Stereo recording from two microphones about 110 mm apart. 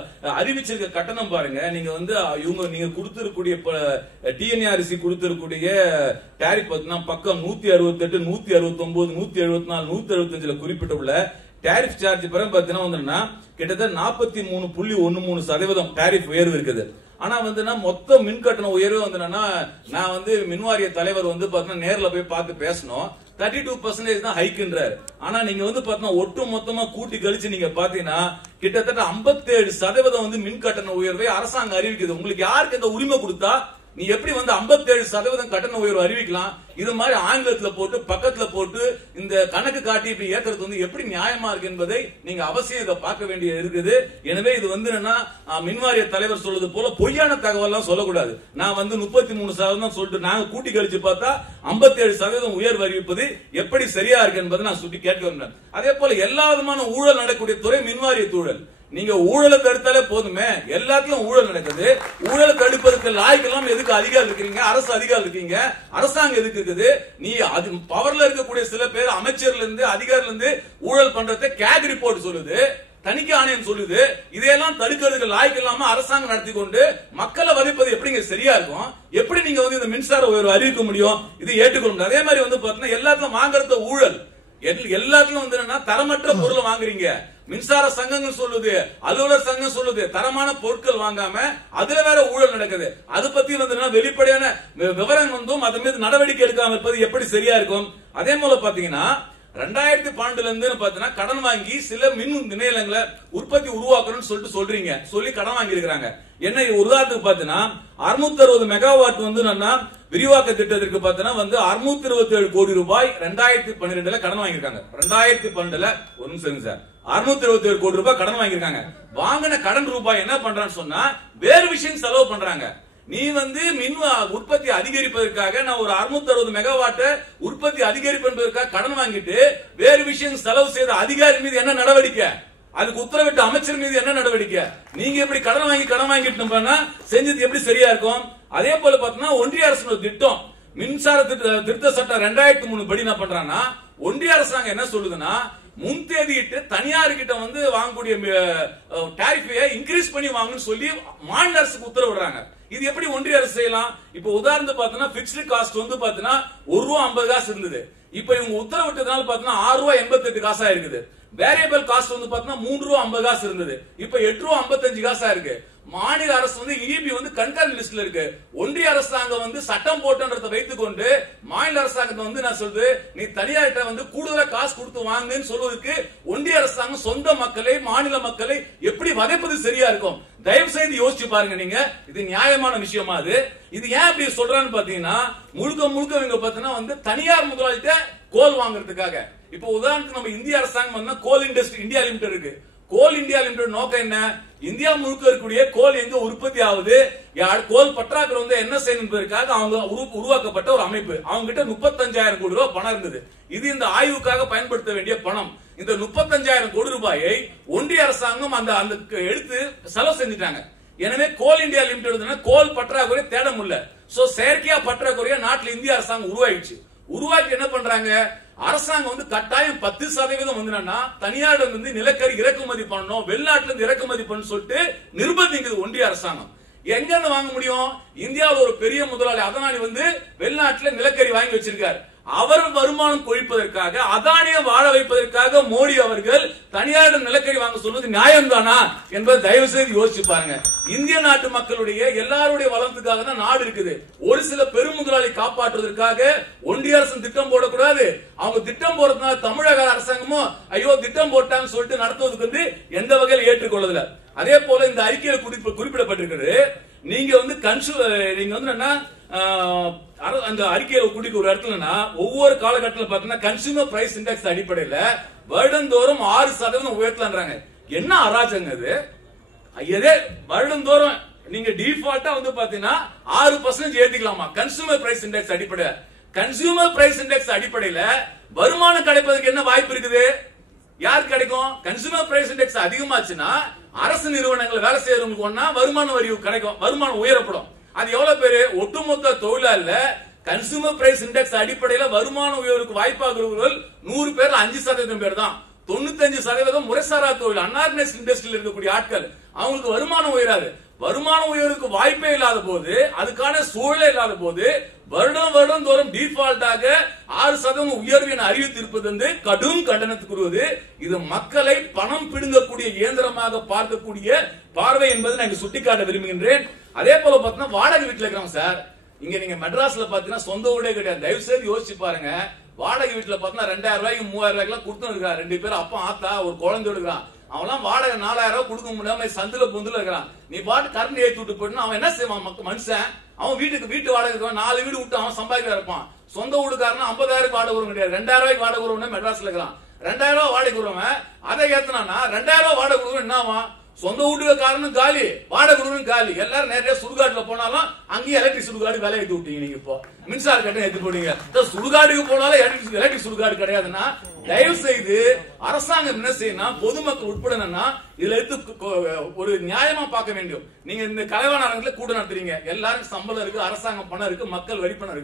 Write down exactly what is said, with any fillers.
அறிவிச்சிருக்க கட்டணம் பாருங்க. நீங்க வந்து இவங்க நீங்க கொடுத்திருக்கூடிய டிஎன்ஆர்சி கொடுத்திருக்கூடிய டாரிஃப் பார்த்தீங்கன்னா பக்கம் நூத்தி அறுபத்தி எட்டு நூத்தி அறுபத்தி ஒன்பது நூத்தி எழுபத்தி நாலு நூத்தி எழுபத்தி அஞ்சுல குறிப்பிட்டுள்ள டாரிஃப் சார்ஜ் பிறகு பாத்தீங்கன்னா கிட்டத்தட்ட நாற்பத்தி மூணு புள்ளி ஒன்னு மூணு சதவீதம் டாரிஃப் உயர்வு இருக்குது. ஆனா வந்து மொத்த மின் கட்டண உயர்வு வந்து நான் வந்து மின்வாரிய தலைவர் வந்து பாத்தீங்கன்னா நேர்ல போய் பார்த்து பேசணும். தேர்ட்டி டூ பர்சன்டேஜ் தான் ஹைக்ன்றாரு. ஆனா நீங்க வந்து பாத்தீங்கன்னா ஒட்டு மொத்தமா கூட்டி கழிச்சு நீங்க பாத்தீங்கன்னா கிட்டத்தட்ட ஐம்பத்தி ஏழு சதவீதம் வந்து மின் கட்டண உயர்வை அரசாங்கம் அறிவிக்குது. உங்களுக்கு யாருக்கு இந்த உரிமை கொடுத்தா நீ எப்படி வந்து ஐம்பத்தி ஏழு சதவீதம் கட்டண உயர்வு அறிவிக்கலாம்? இது மாதிரி ஆங்கிலத்துல போட்டு பக்கத்துல போட்டு இந்த கணக்கு காட்டி இப்படி ஏத்துறது வந்து எப்படி நியாயமா இருக்கு என்பதை நீங்க அவசியம் இதை பார்க்க வேண்டிய இருக்குது. எனவே இது வந்து என்ன மின்வாரிய தலைவர் சொல்றது போல பொய்யான தகவல் எல்லாம் சொல்லக்கூடாது. நான் வந்து முப்பத்தி மூணு சதவீதம் சொல்லிட்டு நாங்க கூட்டி கழிச்சு பார்த்தா ஐம்பத்தி ஏழு சதவீதம் உயர்வு அறிவிப்பது எப்படி சரியா இருக்கு என்பதை நான் சுட்டி கேட்க விரும்புறேன். அதே போல எல்லா விதமான ஊழல் நடக்கக்கூடிய துறை மின்வாரிய ஊழல். நீங்க ஊழலை தடுத்தாலே போதுமே, எல்லாத்திலும் ஊழல் நடக்குது. ஊழலை தடுப்பதற்கு லாய்க்கெல்லாம் எதுக்கு அதிகாரம் இருக்கிறீங்க? அரசு அதிகாரம் இருக்கீங்க, அரசாங்கம் எதுக்கு இருக்குது? நீ அது பவர்ல இருக்கக்கூடிய சில பேர் அமைச்சர்ல இருந்து அதிகாரில இருந்து ஊழல் பண்றதை கேக் ரிப்போர்ட் சொல்லுது, தணிக்கை ஆணையம் சொல்லுது. இதையெல்லாம் தடுக்கிறதுக்கு லாய்க்கு இல்லாம அரசாங்கம் நடத்தி கொண்டு மக்களை வதைப்பது எப்படிங்க சரியா இருக்கும்? எப்படி நீங்க வந்து இந்த மின்சார உயர்வு அறிவிக்க முடியும்? இது ஏற்றுக்கொள்ள. அதே மாதிரி வந்து பாத்தீங்கன்னா எல்லாத்திலும் வாங்குறது ஊழல். எல்லாத்திலும் வந்து தரமற்ற பொருளை வாங்குறீங்க. மின்சார சங்கங்கள் சொல்லுது, அலுவலர் சங்கம் சொல்லுது, தரமான பொருட்கள் வாங்காம அதுல வேற ஊழல் நடக்குது. அது பத்தி வந்து வெளிப்படையான விவரம் வந்தும் அதன் மீது நடவடிக்கை எடுக்காம இருப்பது எப்படி சரியா இருக்கும்? அதே போல பாத்தீங்கன்னா ரெண்டாயிரத்தி பன்னெண்டுல இருந்து பாத்தீங்கன்னா கடன் வாங்கி சில மின் நிலையங்களை உற்பத்தி உருவாக்கணும்னு சொல்லிட்டு சொல்றீங்க, சொல்லி கடன் வாங்கி இருக்கிறாங்க. என்ன உதாரணத்துக்கு பாத்தீங்கன்னா அறுநூத்தி அறுபது மெகாவாட் வந்து விரிவாக்க திட்டத்திற்கு பாத்தீங்கன்னா வந்து அறுநூத்தி இருபத்தி ஏழு கோடி ரூபாய் ரெண்டாயிரத்தி பன்னிரெண்டுல கடன் வாங்கியிருக்காங்க. ரெண்டாயிரத்தி பன்னெண்டுல ஒரு நிமிஷம் சார் அறுநூத்தி இருபத்தி ஏழு கோடி ரூபாய் கடன் வாங்கியிருக்காங்க. வாங்கின கடன் ரூபாய் என்ன பண்றான்னு சொன்னா வேறு விஷயம் செலவு பண்றாங்க. நீ வந்து மின் உற்பத்தி அதிகரிப்பதற்காக நான் ஒரு அறுநூத்தி அறுபது மெகாவாட் உற்பத்தி அதிகரிப்பதற்காக கடன் வாங்கிட்டு வேறு விஷயம் செலவு செய்த அதிகாரி மீது என்ன நடவடிக்கை? அதுக்கு உத்தரவிட்ட அமைச்சர் மீது என்ன நடவடிக்கை? நீங்க எப்படி கடன் வாங்கி கடன் வாங்கிட்டு செஞ்சது எப்படி சரியா இருக்கும்? அதே போல பாத்தீங்கன்னா ஒன்றிய அரசு திட்டம் மின்சார திருத்த சட்டம் ரெண்டாயிரத்தி மூணு படி என்ன பண்றாங்கன்னா ஒன்றிய அரசாங்கம் என்ன சொல்லுதுன்னா முன்தேதியிட்டு தனியார் கிட்ட வந்து வாங்கக்கூடிய டாரிஃபை இன்கிரீஸ் பண்ணி வாங்கன்னு சொல்லி மாநில அரசுக்கு உத்தரவிடுறாங்க. இது எப்படி ஒன்றிய அரசு செய்யலாம்? இப்ப உதாரணத்துக்கு பாத்தீங்கன்னா பிக்ஸ்டு காஸ்ட் வந்து பாத்தீங்கன்னா ஒரு ரூபா ஐம்பது காசு இருந்தது. இப்ப இவங்க உத்தரவிட்டதுனால பாத்தீங்கன்னா ஆறு ரூபாய் எண்பத்தி எட்டு காசா இருக்குது. வேரியபிள் காஸ்ட் வந்து பாத்தீங்கன்னா மூன்று ரூபா ஐம்பது காசு இருந்தது, இப்ப எட்டு ரூபா ஐம்பத்தி அஞ்சு காசா இருக்கு. மாநில அரசு வந்து இபி வந்து கண்கார்ட் லிஸ்ட்ல இருக்கு. ஒன்றிய அரசாங்கம் வந்து சட்டம் போட்டன்றதை வைத்துக் கொண்டு மாநில அரசாங்கத்தை வந்து நான் சொல்றது நீ தனியார்கிட்ட வந்து கூடுதலா காசு கொடுத்து வாங்குன்னு சொல்வதற்கு ஒன்றிய அரசாங்கம் சொந்த மக்களை மாநில மக்களை எப்படி வதைப்பது சரியா இருக்கும்? தயவு செய்து யோசிச்சு பாருங்க. நீங்க இது நியாயமான விஷயமா? அது இது ஏன் இப்படி சொல்றான்னு பாத்தீங்கன்னா முழுக்க முழுக்க இவங்க பாத்தீங்கன்னா வந்து தனியார் முதலாளிட்ட கோல் வாங்குறதுக்காக இப்போ உதாரணத்துக்கு நம்ம இந்திய அரசாங்கம் வந்து கோல் இண்டஸ்ட்ரி இந்தியா லிமிடெட் இருக்கு. கோல் இந்தியா லிமிடெட் நோக்கம் என்ன? இந்தியா முழுக்க இருக்கக்கூடிய கோல் எங்க உற்பத்தி ஆகுது, கோல் பற்றாக்குறை வந்து என்ன செய்யணும் என்பதற்காக அவங்க உருவாக்கப்பட்ட ஒரு அமைப்பு. அவங்க கிட்ட முப்பத்தஞ்சாயிரம் கோடி ரூபாய் பணம் இருந்தது. இது இந்த ஆய்வுக்காக பயன்படுத்த வேண்டிய பணம். இந்த முப்பத்தஞ்சாயிரம் கோடி ரூபாயை ஒன்றிய அரசாங்கம் அந்த அந்த எடுத்து செலவு செஞ்சுட்டாங்க. எனவே கோல் இந்தியா லிமிடெட் கோல் பற்றாக்குறை தேட முடியல. சோ செயற்கையா பற்றாக்குறையா நாட்டில் இந்திய அரசாங்கம் உருவாயிடுச்சு. உருவாக்கி என்ன பண்றாங்க, அரசாங்கம் வந்து கட்டாயம் பத்து சதவீதம் வந்து தனியாரிடம் இருந்து நிலக்கரி இறக்குமதி பண்ணணும், வெளிநாட்டுல இருந்து இறக்குமதி பண்ணு சொல்லிட்டு நிர்பந்திக்குது ஒன்றிய அரசாங்கம். எங்க இருந்து வாங்க முடியும்? இந்தியாவில் ஒரு பெரிய முதலாளி அதானி வந்து வெளிநாட்டுல நிலக்கரி வாங்கி வச்சிருக்காரு. அவர் வருமானம் கொழிப்பதற்காக, அதானியை வாழ வைப்பதற்காக மோடி அவர்கள் தனியாரிடம் நிலக்கரி வாங்க சொல்வது நியாயம் தானா என்பதை தயவு செய்து யோசிச்சு பாருங்க. இந்திய நாட்டு மக்களுடைய எல்லாருடைய வளத்துக்காக தான் நாடு இருக்குது. ஒரு சில பெருமுதலாளி காப்பாற்றுவதற்காக ஒன்றிய அரசு திட்டம் போடக்கூடாது. அவங்க திட்டம் போறதுனால தமிழக அரசாங்கமும் ஐயோ திட்டம் போட்டான்னு சொல்லிட்டு நடத்துவதற்கு வந்து எந்த வகையில் ஏற்றுக்கொள்ளதில்லை. அதே போல இந்த அறிக்கையில் குறிப்பிடப்பட்டிருக்கிறது, நீங்க வந்து நீங்க வந்து என்ன அந்த அறிக்கையில் குடிக்க ஒரு இடத்துலனா ஒவ்வொரு காலகட்டத்தில் பாத்தீங்கன்னா கன்சூமர் பிரைஸ் இண்டெக்ஸ் அடிப்படையில் வருடந்தோறும் ஆறு சதவீதம் உயர்த்தலான்றாங்க. என்ன அராஜகம் இது? இதே வருடந்தோறும் நீங்க டிஃபால்ட்டா வந்து பாத்தீங்கன்னா ஆறு பர்சன்டேஜ் ஏத்திக்கலாமா கன்சூமர் பிரைஸ் இண்டெக்ஸ் அடிப்படையில்? கன்சூமர் பிரைஸ் இண்டெக்ஸ் அடிப்படையில் வருமானம் கிடைப்பதற்கு என்ன வாய்ப்பு இருக்குது? யார் கிடைக்கும்? கன்சூமர் பிரைஸ் இண்டெக்ஸ் அதிகமாச்சுன்னா அரசு நிறுவனங்கள் வேலை செய்யறவங்களுக்கு ஒன்னா வருமான வரி கிடைக்கும், வருமானம் உயரப்படும். அது எவ்வளவு பேரு? ஒட்டுமொத்த தொழிலாளர்ல கன்சூமர் பிரைஸ் இண்டெக்ஸ் அடிப்படையில் வருமான உயர்வுக்கு வாய்ப்பாகிறவர்கள் நூறு பேர் அஞ்சு சதவீதம் பேர் தான். தொண்ணூத்தி அஞ்சு சதவீதம் முறைசாரா தொழில் அன்ஆர்கனைஸ்ட் இண்டஸ்ட்ரியில் இருக்கக்கூடிய ஆட்கள், அவங்களுக்கு வருமானம் உயராது. வருமான உயர்வுக்கு வாய்ப்பே இல்லாத போது, அதுக்கான சூழலே இல்லாத போது வருடம் வருடம் தோறும் டிஃபால்ட்டாக ஆறு சதவீதம் உயர்வு என அறிவித்திருப்பது வந்து கடும் கண்டனத்துக்குரியது. இது மக்களை பணம் பிடுங்கக்கூடிய இயந்திரமாக பார்க்கக்கூடிய பார்வை என்பதை நான் சுட்டிக்காட்ட விரும்புகின்றேன். அதே போல பாத்தீங்கன்னா வாடகை வீட்டுல இருக்கிறோம் சார். இங்க நீங்க மெட்ராஸ்ல பாத்தீங்கன்னா சொந்த வீடே கிடையாது. தயவு செய்து யோசிச்சு பாருங்க. வாடகை வீட்டுல பாத்தீங்கன்னா ரெண்டாயிரம் ரூபாய்க்கு மூவாயிரம் ரூபாய்க்கு கொடுத்து இருக்கான். ரெண்டு பேரும் அப்பா ஆத்தா ஒரு குழந்தை இருக்கிறான். அவன் வாடகை நாலாயிரம் ரூபாய் கொடுக்க முடியாம சந்தில பொந்துல இருக்கிறான். நீ பாட்டு கரண்ட் ஏற்றி விட்டு போயிட்டு அவன் என்ன செய்வான்? மனுஷன் அவன் வீட்டுக்கு வீட்டு வாடகை நாலு வீடு விட்டு அவன் சம்பாதிக்க இருப்பான். சொந்த வீடுக்காரனா ஐம்பதாயிரம் வாடகை வரும் கிடையாது. ரெண்டாயிரம் ரூபாய்க்கு வாடகை வருவன் மெட்ராஸ்ல இருக்கிறான். ரெண்டாயிரம் ரூபாய் வாடகை வருவன் அதை ஏத்தனா ரெண்டாயிரம் ரூபாய் வாடகை வருவன் என்னவா? சொந்த வீட்டுக்காரனும் காலி, வாடகை கொடுக்கணும் காலி. எல்லாரும் நிறைய சுடுகாட்டுல போனாலும் அங்கேயே எலக்ட்ரிக் சுடுகாடு வேலை ஏற்றி விட்டீங்க. நீங்க இப்போ மின்சார கட்டணம் ஏற்றி போட்டீங்க. சுடுகாடுக்கு போனாலும் எலக்ட்ரிக் எலக்ட்ரிக் சுடுகாடு கிடையாதுன்னா தயவு செய்து அரசாங்கம் என்ன செய்யணும்? பொதுமக்கள் உட்பட இதுல எடுத்து ஒரு நியாயமா பார்க்க வேண்டும். நீங்க இந்த கலைவாண அரங்கத்துல கூட நடத்துறீங்க. எல்லாருக்கும் சம்பளம் இருக்கு, அரசாங்கம் பணம் இருக்கு, மக்கள் வரி பணம் இருக்கு.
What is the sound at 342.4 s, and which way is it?
A man's voice, 20° right (ahead or behind).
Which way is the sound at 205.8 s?
20° right (ahead or behind).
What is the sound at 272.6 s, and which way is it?
A man's voice, 20° right (ahead or behind).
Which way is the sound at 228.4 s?
20° right (ahead or behind).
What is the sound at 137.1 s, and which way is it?
A man's voice, 20° right (ahead or behind).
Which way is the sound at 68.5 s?
20° right (ahead or behind).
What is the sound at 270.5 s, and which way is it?
A man's voice, 20° right (ahead or behind).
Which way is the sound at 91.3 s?
20° right (ahead or behind).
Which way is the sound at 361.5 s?
15° right (ahead or behind).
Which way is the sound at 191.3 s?
20° right (ahead or behind).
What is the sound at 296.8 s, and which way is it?
A man's voice, 20° right (ahead or behind).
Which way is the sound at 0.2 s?
20° right (ahead or behind).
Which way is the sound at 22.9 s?
20° right (ahead or behind).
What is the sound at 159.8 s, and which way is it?
A man's voice, 15° right (ahead or behind).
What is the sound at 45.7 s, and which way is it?
A man's voice, 20° right (ahead or behind).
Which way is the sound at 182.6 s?
20° right (ahead or behind).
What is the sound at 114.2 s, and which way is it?
A man's voice, 20° right (ahead or behind).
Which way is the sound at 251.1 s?
20° right (ahead or behind).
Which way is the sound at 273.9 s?
15° right (ahead or behind).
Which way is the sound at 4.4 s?
20° right (ahead or behind).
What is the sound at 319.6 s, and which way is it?
A man's voice, 20° right (ahead or behind).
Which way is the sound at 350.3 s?
20° right (ahead or behind).